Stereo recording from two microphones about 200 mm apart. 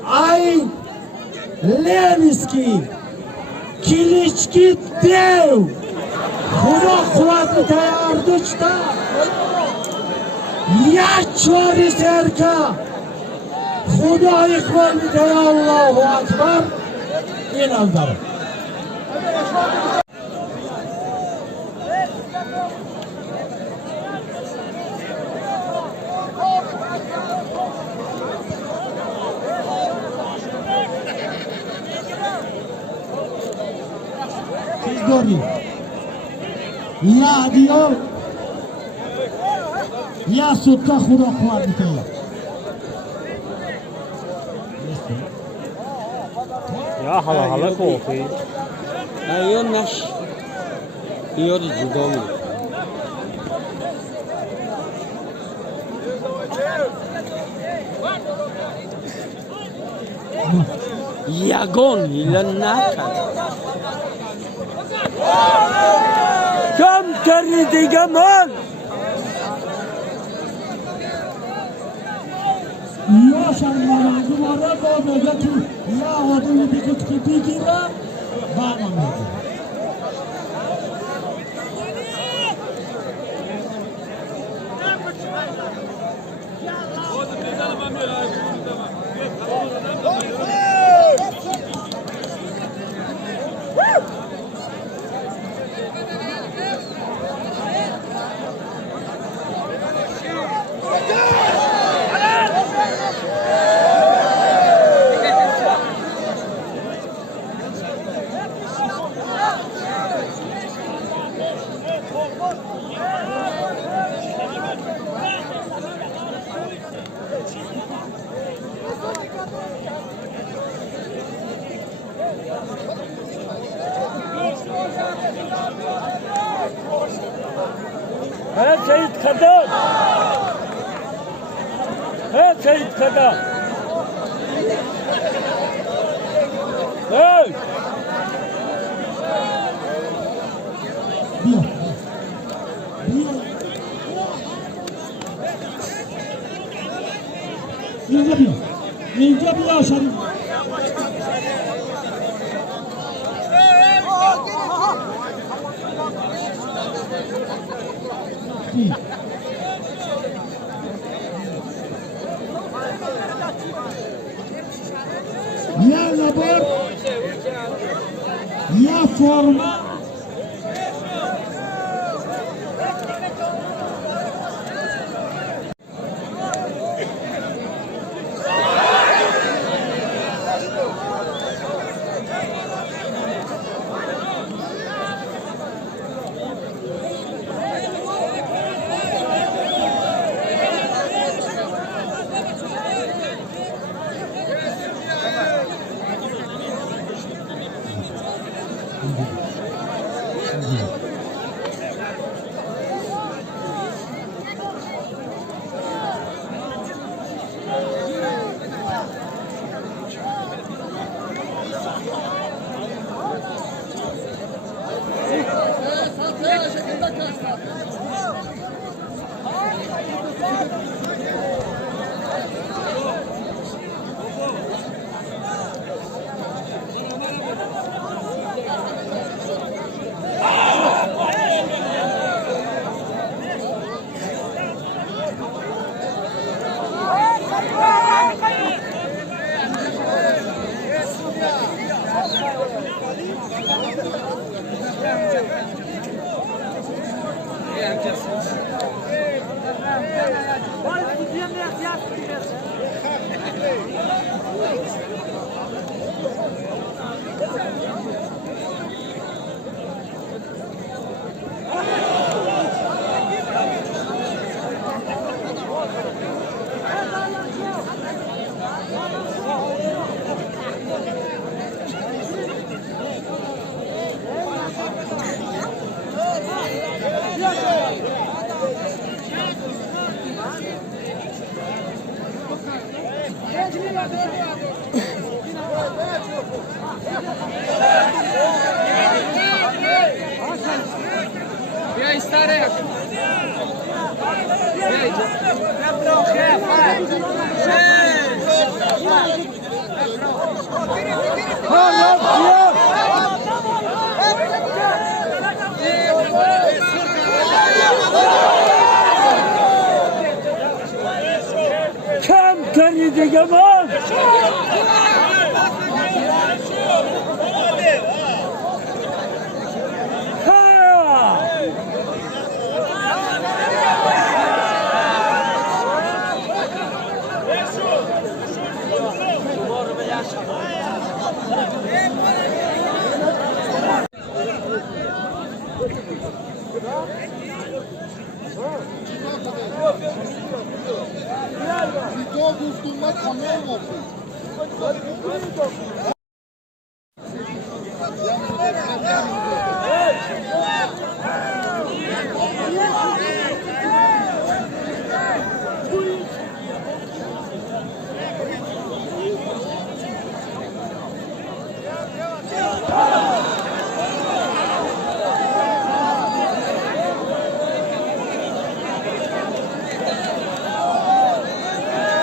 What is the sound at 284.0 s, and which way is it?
Speech, 45° left (ahead or behind).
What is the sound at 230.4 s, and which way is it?
Crowd, 30° right (ahead or behind).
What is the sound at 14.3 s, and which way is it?
A man's voice, 30° right (ahead or behind).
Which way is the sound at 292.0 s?
55° left (ahead or behind).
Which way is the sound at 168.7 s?
40° left (ahead or behind).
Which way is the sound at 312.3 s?
50° right (ahead or behind).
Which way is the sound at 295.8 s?
50° left (ahead or behind).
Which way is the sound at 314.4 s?
45° left (ahead or behind).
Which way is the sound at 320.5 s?
55° right (ahead or behind).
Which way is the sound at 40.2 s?
25° left (ahead or behind).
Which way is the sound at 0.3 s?
30° right (ahead or behind).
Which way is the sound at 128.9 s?
45° left (ahead or behind).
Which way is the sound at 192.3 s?
45° right (ahead or behind).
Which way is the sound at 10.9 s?
5° right (ahead or behind).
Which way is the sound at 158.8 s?
45° left (ahead or behind).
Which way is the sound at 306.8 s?
55° left (ahead or behind).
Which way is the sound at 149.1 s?
35° left (ahead or behind).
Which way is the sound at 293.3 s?
45° right (ahead or behind).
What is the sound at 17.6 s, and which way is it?
A man's voice, 30° right (ahead or behind).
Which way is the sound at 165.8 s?
45° left (ahead or behind).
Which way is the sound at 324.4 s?
Centre (ahead or behind).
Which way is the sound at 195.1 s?
55° left (ahead or behind).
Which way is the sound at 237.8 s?
10° left (ahead or behind).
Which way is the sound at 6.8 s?
30° right (ahead or behind).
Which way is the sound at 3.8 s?
30° right (ahead or behind).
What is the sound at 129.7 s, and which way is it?
Crowd, 20° right (ahead or behind).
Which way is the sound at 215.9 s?
50° right (ahead or behind).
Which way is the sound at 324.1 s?
15° right (ahead or behind).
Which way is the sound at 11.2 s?
30° right (ahead or behind).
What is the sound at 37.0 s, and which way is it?
A man's voice, 20° left (ahead or behind).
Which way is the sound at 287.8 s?
50° right (ahead or behind).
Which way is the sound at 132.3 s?
45° left (ahead or behind).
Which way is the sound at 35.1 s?
20° left (ahead or behind).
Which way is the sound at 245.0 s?
55° left (ahead or behind).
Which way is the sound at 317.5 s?
40° left (ahead or behind).